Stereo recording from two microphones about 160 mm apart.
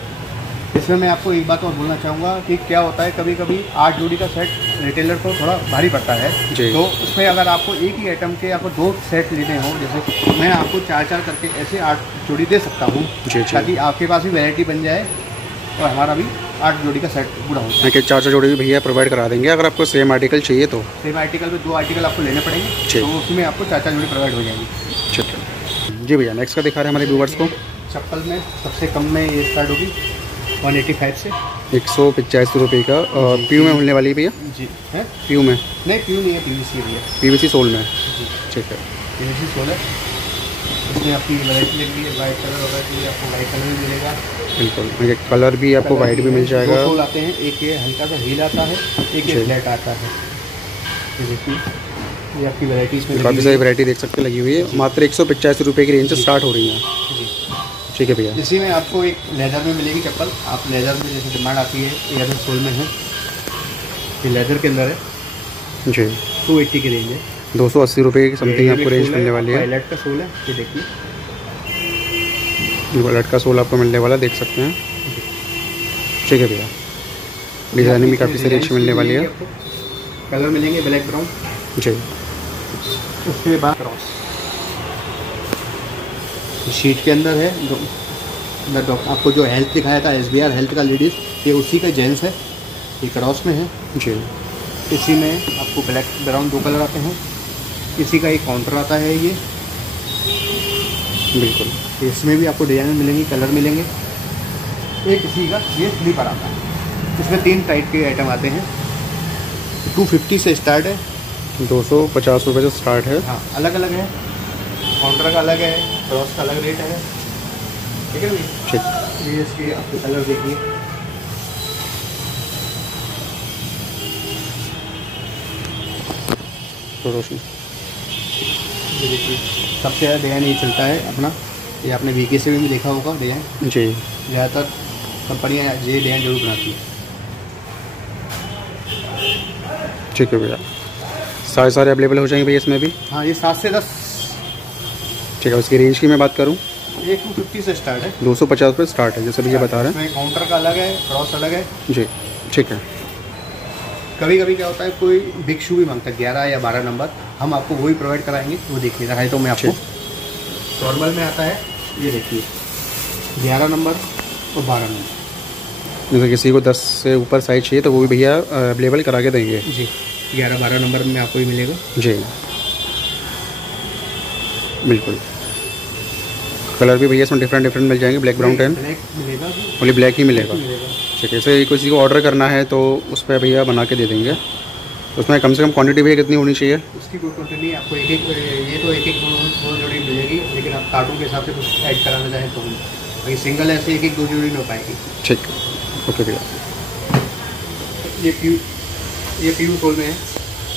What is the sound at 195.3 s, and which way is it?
Speech, 5° right (ahead or behind).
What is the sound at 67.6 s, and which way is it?
Speech, centre (ahead or behind).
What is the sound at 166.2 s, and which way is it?
Speech, centre (ahead or behind).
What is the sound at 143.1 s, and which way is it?
Speech, 15° left (ahead or behind).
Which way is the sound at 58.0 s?
5° right (ahead or behind).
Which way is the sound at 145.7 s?
10° left (ahead or behind).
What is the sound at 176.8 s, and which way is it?
Speech, centre (ahead or behind).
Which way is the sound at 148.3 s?
5° left (ahead or behind).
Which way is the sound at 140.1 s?
5° left (ahead or behind).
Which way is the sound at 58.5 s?
25° right (ahead or behind).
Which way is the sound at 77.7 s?
5° left (ahead or behind).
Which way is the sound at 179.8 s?
Centre (ahead or behind).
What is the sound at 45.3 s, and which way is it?
Speech, 5° left (ahead or behind).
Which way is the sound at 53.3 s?
5° right (ahead or behind).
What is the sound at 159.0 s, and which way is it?
Speech, 5° right (ahead or behind).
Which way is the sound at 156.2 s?
5° right (ahead or behind).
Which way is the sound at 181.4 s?
Centre (ahead or behind).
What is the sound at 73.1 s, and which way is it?
Speech, 10° left (ahead or behind).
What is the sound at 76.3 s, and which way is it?
Speech, 5° left (ahead or behind).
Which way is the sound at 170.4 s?
90° right.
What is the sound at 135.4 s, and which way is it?
Speech, 25° left (ahead or behind).